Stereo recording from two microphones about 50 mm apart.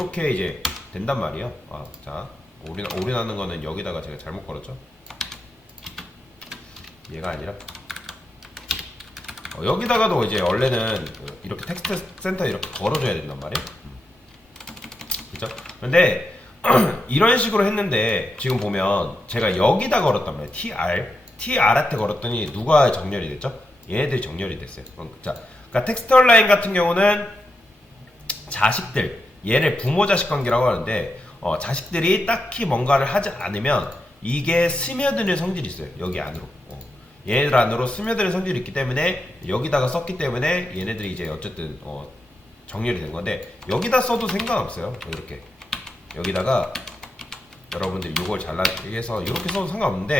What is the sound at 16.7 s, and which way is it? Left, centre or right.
Speech, left.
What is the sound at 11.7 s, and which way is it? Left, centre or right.
Speech, centre.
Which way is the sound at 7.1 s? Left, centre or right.
Centre.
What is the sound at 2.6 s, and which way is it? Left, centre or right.
Speech, centre.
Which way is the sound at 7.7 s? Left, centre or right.
Centre.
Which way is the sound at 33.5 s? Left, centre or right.
Left.